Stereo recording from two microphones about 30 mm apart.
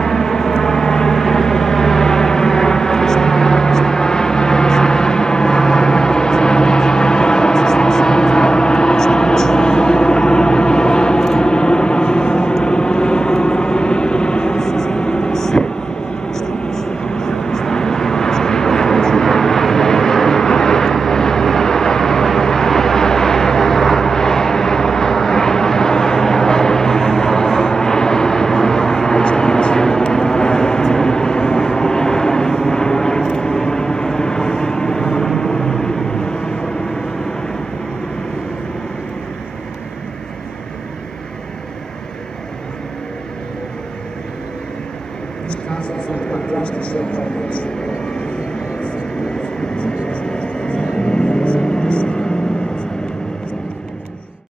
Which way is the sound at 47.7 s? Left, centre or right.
Left.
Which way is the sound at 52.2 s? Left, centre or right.
Left.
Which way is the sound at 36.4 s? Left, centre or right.
Left.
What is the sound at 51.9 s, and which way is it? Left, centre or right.
Vehicle, left.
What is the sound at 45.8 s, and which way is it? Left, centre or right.
Vehicle, left.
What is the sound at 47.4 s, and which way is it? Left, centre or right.
Vehicle, left.